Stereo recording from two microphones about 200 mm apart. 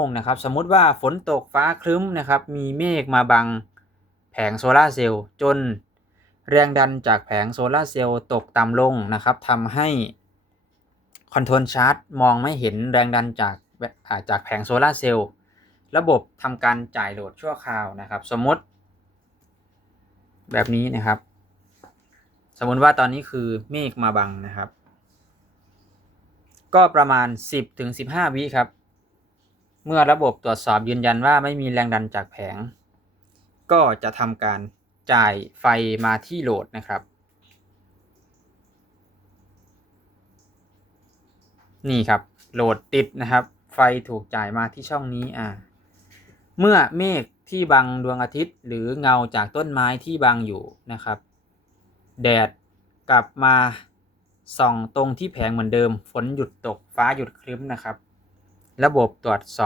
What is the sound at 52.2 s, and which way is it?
Speech, 25° left (ahead or behind).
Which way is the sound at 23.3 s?
20° right (ahead or behind).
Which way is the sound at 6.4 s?
15° right (ahead or behind).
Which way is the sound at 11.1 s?
40° left (ahead or behind).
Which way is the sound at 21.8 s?
10° left (ahead or behind).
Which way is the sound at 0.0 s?
30° left (ahead or behind).